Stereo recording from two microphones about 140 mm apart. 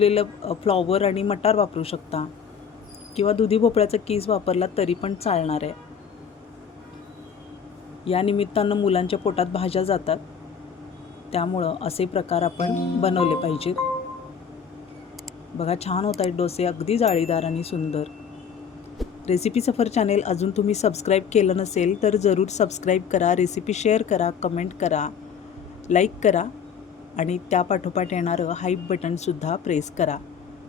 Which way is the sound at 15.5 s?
50° left (ahead or behind).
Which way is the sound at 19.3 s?
50° left (ahead or behind).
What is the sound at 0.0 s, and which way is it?
Speech, 45° left (ahead or behind).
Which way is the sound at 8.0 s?
40° left (ahead or behind).